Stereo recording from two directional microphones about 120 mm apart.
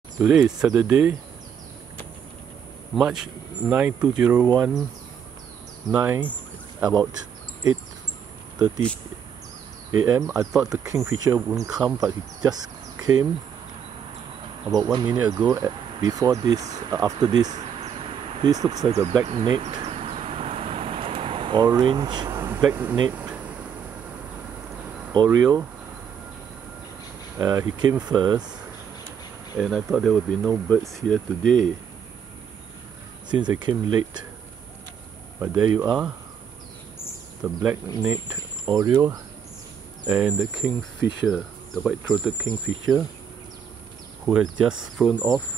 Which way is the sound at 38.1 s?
35° right (ahead or behind).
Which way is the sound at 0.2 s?
5° right (ahead or behind).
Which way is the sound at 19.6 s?
60° right (ahead or behind).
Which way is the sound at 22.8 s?
15° right (ahead or behind).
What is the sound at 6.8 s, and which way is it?
Speech, 35° right (ahead or behind).